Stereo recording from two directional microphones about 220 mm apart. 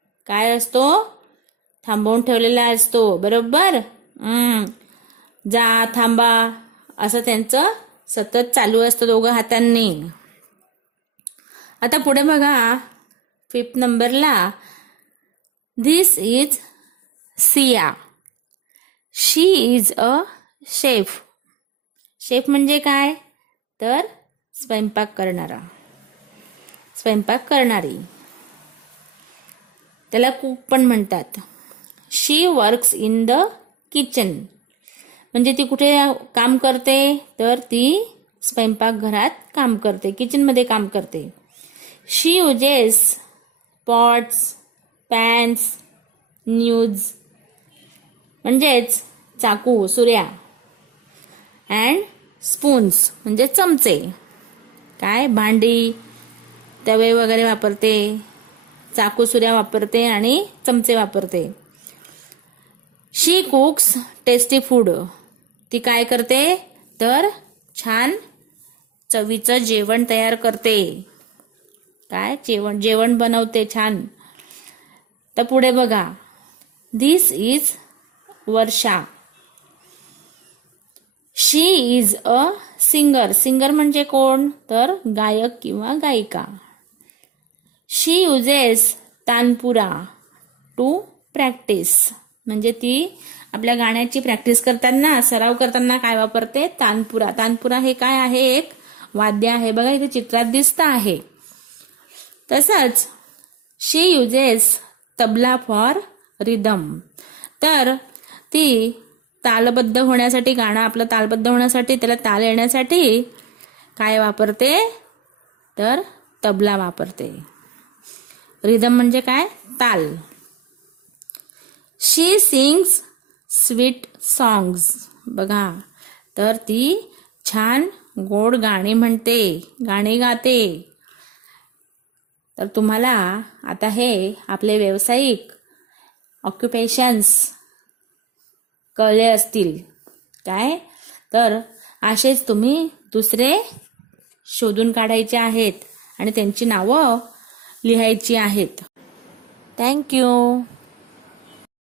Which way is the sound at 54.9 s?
45° right (ahead or behind).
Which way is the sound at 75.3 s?
35° right (ahead or behind).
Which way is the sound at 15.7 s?
40° right (ahead or behind).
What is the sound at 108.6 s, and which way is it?
A woman's voice, 45° right (ahead or behind).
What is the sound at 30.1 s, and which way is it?
A woman's voice, 40° right (ahead or behind).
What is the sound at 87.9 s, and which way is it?
A woman's voice, 35° right (ahead or behind).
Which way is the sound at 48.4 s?
30° right (ahead or behind).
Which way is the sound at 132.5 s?
35° right (ahead or behind).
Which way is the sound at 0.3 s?
35° right (ahead or behind).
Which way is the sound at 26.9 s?
40° right (ahead or behind).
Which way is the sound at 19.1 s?
45° right (ahead or behind).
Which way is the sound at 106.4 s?
40° right (ahead or behind).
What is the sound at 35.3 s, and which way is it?
A woman's voice, 35° right (ahead or behind).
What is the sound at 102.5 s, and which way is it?
A woman's voice, 40° right (ahead or behind).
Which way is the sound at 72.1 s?
40° right (ahead or behind).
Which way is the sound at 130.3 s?
45° right (ahead or behind).